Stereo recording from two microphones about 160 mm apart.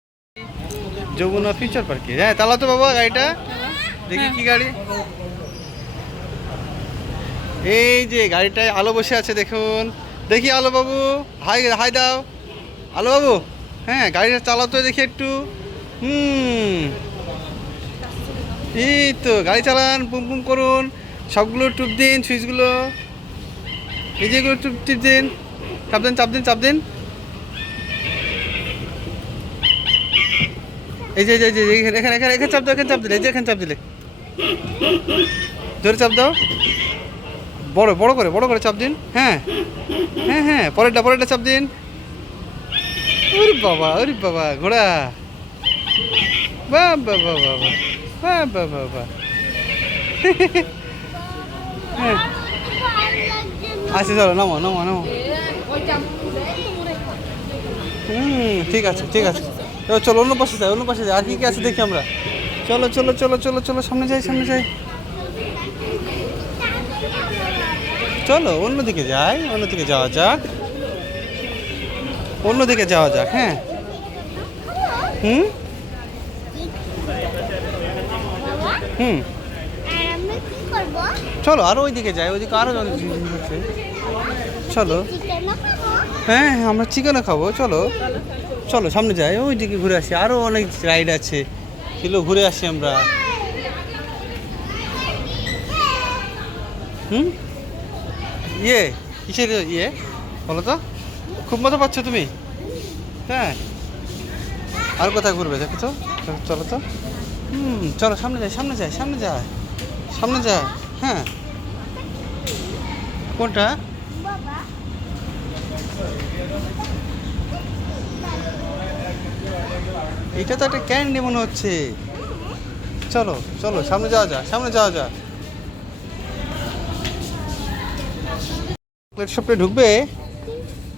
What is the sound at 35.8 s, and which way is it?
Speech, 10° right (ahead or behind).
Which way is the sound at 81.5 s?
Centre (ahead or behind).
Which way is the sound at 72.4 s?
10° right (ahead or behind).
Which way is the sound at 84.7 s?
5° right (ahead or behind).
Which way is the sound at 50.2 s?
5° right (ahead or behind).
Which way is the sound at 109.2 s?
Centre (ahead or behind).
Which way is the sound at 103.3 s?
Centre (ahead or behind).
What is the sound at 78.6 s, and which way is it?
Music, 5° right (ahead or behind).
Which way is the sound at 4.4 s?
5° left (ahead or behind).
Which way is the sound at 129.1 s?
5° right (ahead or behind).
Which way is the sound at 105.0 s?
Centre (ahead or behind).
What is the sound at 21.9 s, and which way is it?
Speech, 10° right (ahead or behind).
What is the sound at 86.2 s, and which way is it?
Speech, 5° right (ahead or behind).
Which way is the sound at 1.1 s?
5° right (ahead or behind).